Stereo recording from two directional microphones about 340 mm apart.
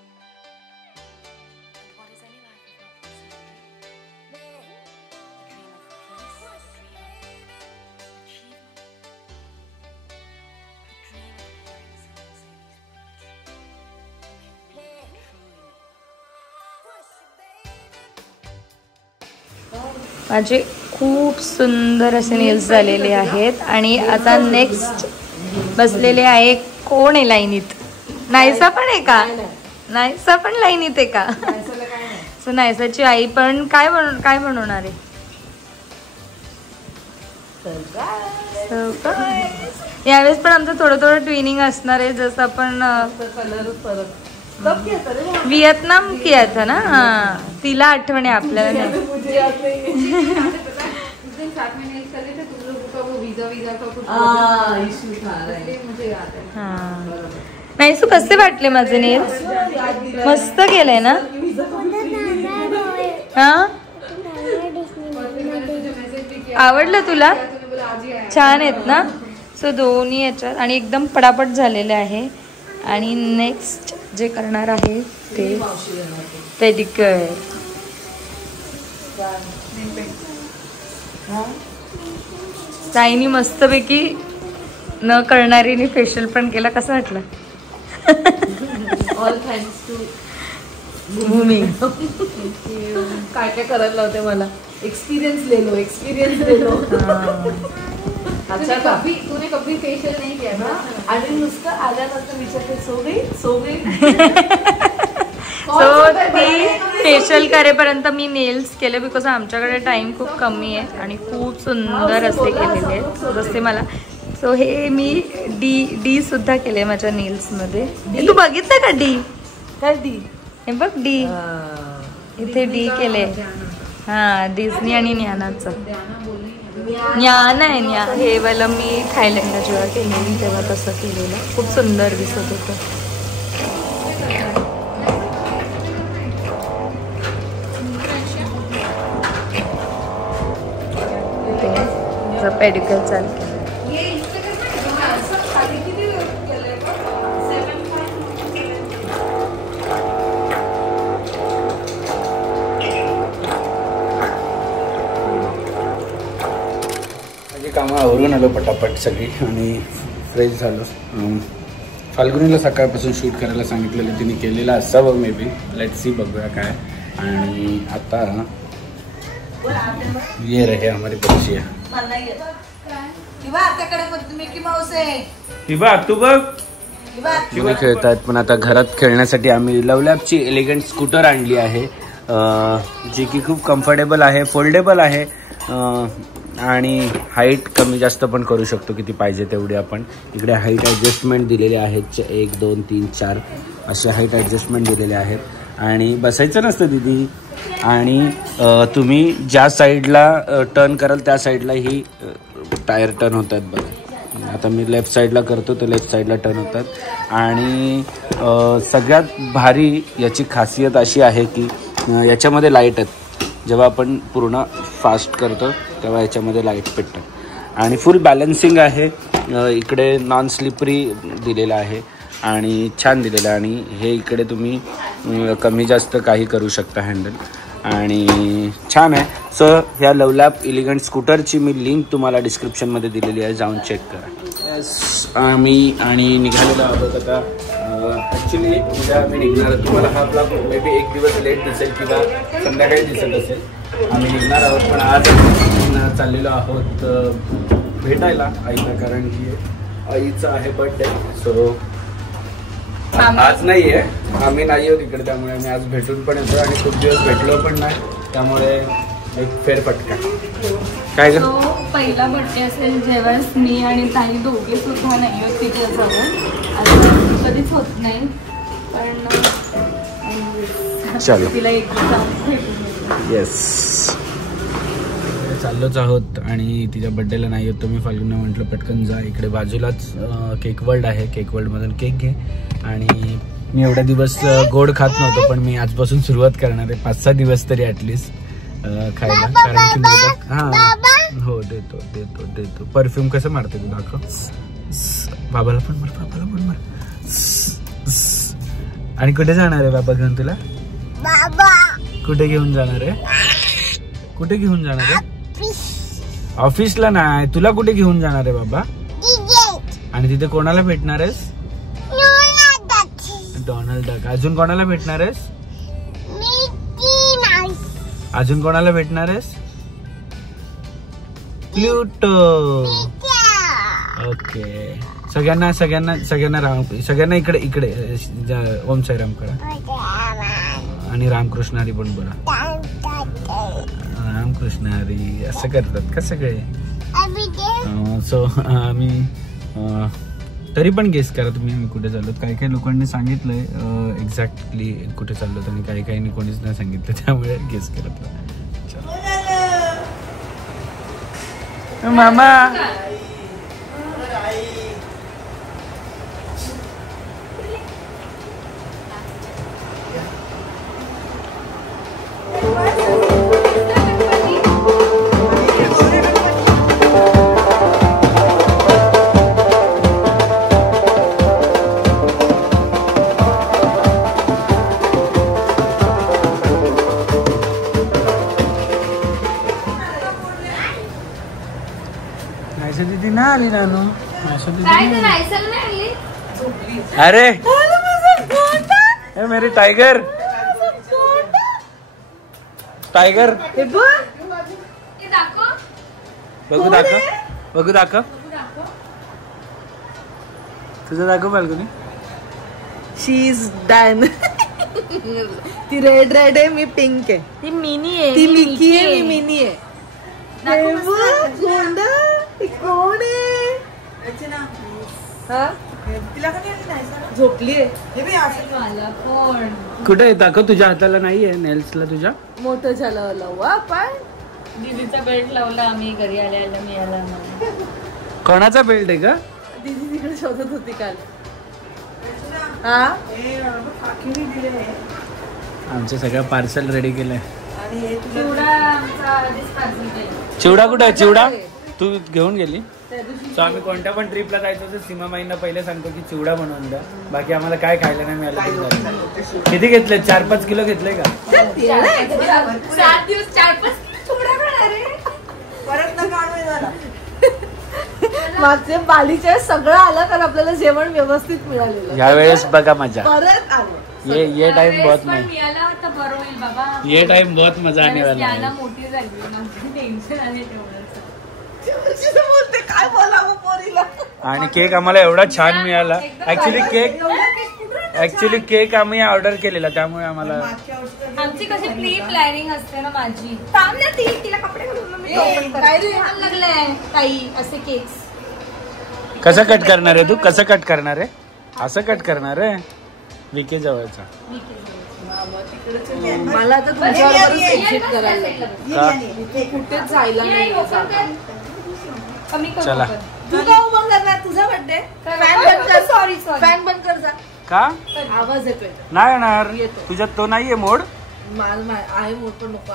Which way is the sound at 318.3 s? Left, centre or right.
Centre.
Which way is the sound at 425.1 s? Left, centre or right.
Centre.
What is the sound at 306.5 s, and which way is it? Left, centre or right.
Speech, centre.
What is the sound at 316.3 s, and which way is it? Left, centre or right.
Child singing, centre.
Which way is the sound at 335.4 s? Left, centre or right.
Centre.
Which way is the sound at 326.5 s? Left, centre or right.
Centre.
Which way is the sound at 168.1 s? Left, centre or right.
Centre.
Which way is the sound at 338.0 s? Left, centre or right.
Centre.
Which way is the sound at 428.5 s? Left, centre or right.
Right.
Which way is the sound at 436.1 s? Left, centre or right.
Centre.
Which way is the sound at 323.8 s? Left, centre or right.
Centre.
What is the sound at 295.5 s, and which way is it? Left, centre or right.
Speech, centre.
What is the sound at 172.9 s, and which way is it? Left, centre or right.
A woman's voice, centre.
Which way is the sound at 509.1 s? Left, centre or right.
Centre.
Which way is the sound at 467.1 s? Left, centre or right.
Centre.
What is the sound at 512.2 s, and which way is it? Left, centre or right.
Speech, centre.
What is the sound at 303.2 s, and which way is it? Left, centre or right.
Cat, centre.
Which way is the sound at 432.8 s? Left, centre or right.
Centre.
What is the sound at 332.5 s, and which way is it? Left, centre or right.
Music, centre.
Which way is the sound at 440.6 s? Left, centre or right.
Centre.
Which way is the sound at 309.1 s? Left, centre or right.
Centre.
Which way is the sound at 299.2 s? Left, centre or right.
Centre.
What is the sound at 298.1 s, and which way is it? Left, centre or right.
Music, centre.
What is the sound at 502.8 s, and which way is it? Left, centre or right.
Speech, centre.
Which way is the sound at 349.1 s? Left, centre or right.
Centre.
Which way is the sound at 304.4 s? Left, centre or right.
Centre.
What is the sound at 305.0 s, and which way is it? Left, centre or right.
Music, centre.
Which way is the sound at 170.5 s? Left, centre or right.
Centre.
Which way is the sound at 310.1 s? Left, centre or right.
Centre.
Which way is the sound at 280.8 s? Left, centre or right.
Centre.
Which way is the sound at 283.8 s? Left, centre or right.
Centre.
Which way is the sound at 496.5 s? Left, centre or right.
Right.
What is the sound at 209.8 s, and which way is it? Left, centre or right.
Speech, centre.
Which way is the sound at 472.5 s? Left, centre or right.
Right.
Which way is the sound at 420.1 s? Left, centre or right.
Right.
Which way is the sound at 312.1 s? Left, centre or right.
Centre.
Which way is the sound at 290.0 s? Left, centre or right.
Centre.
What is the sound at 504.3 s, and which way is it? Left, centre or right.
Speech, centre.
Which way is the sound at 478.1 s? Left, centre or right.
Centre.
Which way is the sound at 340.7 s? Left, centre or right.
Centre.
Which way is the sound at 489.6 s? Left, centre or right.
Centre.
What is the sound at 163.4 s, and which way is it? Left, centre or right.
A woman's voice, centre.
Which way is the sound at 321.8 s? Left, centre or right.
Centre.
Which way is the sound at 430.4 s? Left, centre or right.
Centre.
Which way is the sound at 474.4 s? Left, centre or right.
Centre.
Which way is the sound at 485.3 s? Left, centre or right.
Right.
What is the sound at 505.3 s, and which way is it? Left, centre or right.
A woman's voice, right.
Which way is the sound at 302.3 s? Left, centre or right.
Centre.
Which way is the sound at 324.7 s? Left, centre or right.
Centre.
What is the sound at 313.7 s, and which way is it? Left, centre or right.
Speech, centre.